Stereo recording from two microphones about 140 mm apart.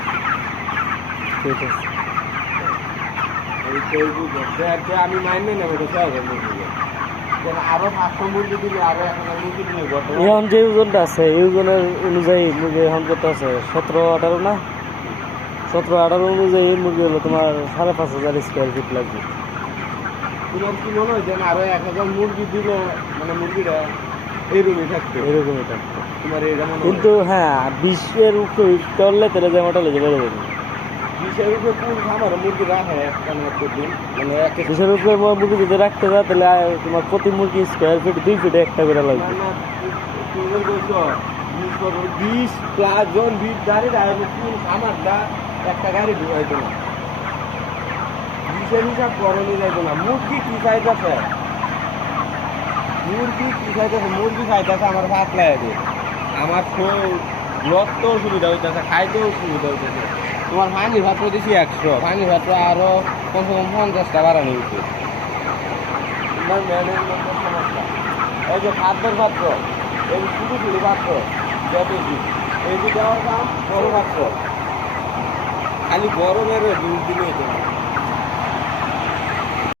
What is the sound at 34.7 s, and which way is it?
Speech, 20° left (ahead or behind).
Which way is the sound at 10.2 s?
15° left (ahead or behind).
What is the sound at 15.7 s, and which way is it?
Speech, 25° left (ahead or behind).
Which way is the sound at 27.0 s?
20° left (ahead or behind).